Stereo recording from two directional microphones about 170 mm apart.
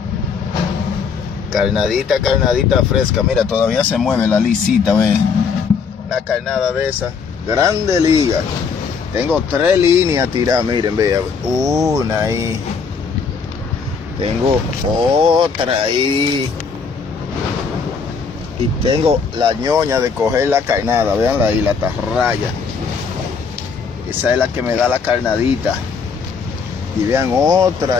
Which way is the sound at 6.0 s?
5° right (ahead or behind).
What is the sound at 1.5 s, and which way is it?
Speech, centre (ahead or behind).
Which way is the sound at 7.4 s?
20° right (ahead or behind).